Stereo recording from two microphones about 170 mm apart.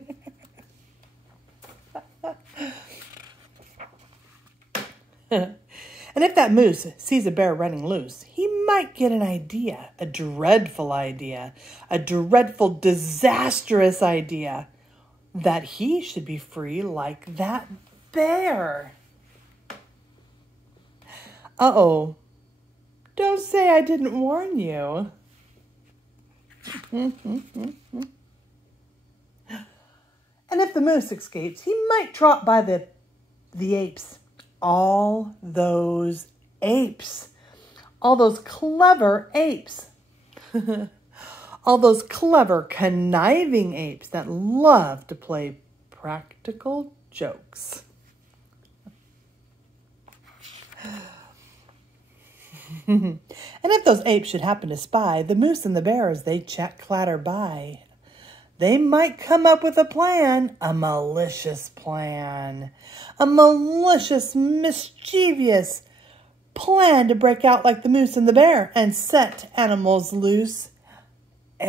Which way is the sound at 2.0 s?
5° right (ahead or behind).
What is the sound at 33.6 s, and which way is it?
Speech, 30° left (ahead or behind).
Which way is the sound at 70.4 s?
20° right (ahead or behind).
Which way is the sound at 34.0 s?
30° left (ahead or behind).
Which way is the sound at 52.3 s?
10° right (ahead or behind).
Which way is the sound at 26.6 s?
20° right (ahead or behind).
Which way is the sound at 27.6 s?
25° right (ahead or behind).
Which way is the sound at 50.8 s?
15° right (ahead or behind).